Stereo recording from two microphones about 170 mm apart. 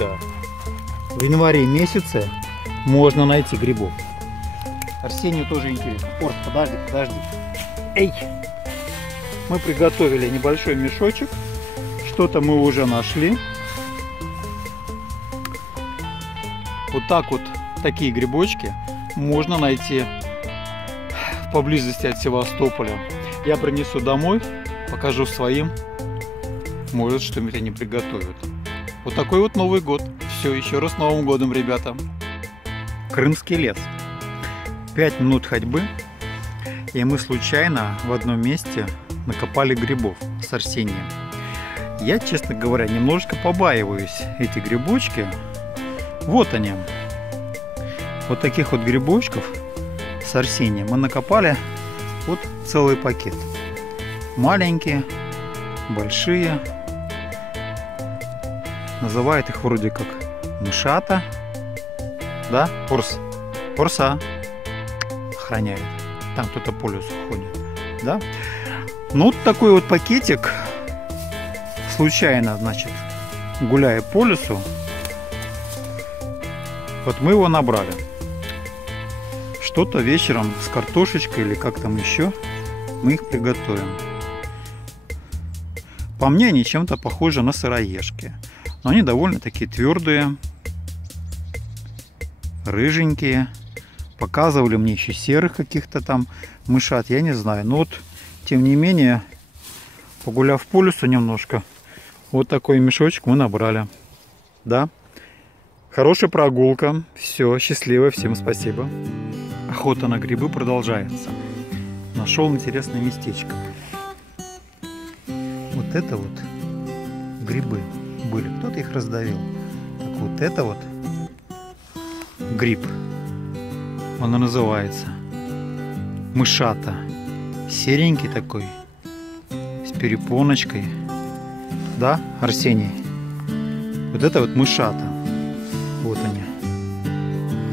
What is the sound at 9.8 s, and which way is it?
Speech, 5° left (ahead or behind).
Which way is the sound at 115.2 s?
Centre (ahead or behind).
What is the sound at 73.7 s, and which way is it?
Speech, 15° right (ahead or behind).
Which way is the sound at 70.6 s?
Centre (ahead or behind).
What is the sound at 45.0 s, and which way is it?
Speech, 15° right (ahead or behind).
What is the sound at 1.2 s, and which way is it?
Speech, 25° left (ahead or behind).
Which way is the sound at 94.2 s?
20° right (ahead or behind).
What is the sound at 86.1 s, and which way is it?
Speech, 15° right (ahead or behind).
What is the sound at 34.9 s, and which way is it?
Speech, 5° right (ahead or behind).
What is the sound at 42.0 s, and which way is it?
Speech, 10° right (ahead or behind).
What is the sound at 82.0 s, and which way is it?
Speech, 15° right (ahead or behind).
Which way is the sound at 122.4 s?
5° right (ahead or behind).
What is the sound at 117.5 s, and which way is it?
Speech, centre (ahead or behind).